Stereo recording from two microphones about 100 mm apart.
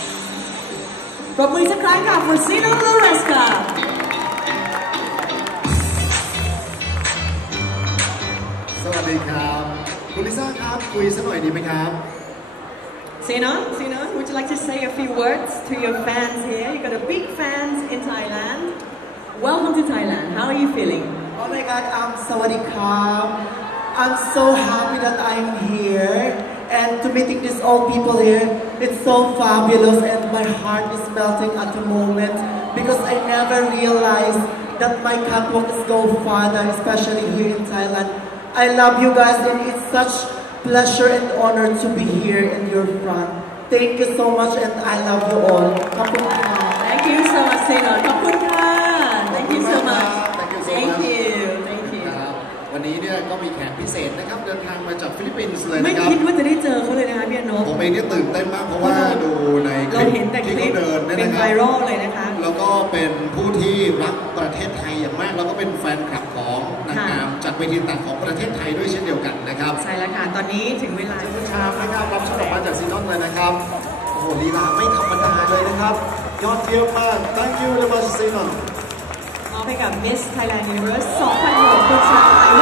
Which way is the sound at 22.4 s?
20° right (ahead or behind).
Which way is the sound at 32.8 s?
20° right (ahead or behind).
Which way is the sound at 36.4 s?
20° right (ahead or behind).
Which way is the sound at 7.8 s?
20° right (ahead or behind).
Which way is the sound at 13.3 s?
10° right (ahead or behind).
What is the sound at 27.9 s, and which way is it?
A woman's voice, 20° right (ahead or behind).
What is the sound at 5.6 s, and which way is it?
Music, 25° right (ahead or behind).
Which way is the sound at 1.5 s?
25° right (ahead or behind).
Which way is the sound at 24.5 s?
20° right (ahead or behind).